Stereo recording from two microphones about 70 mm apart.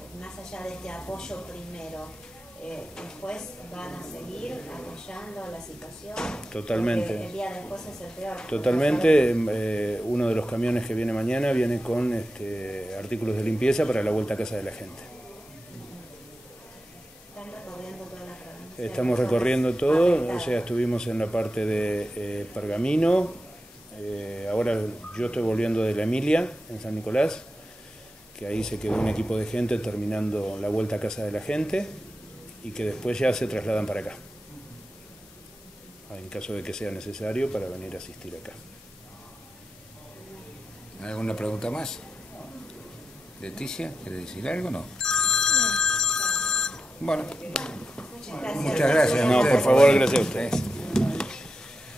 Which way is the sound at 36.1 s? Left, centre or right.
Centre.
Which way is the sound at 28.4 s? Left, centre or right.
Centre.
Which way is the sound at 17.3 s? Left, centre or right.
Centre.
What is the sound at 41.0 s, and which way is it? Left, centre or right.
Speech, centre.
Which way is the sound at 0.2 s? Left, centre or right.
Centre.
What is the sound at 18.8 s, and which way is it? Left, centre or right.
Speech, centre.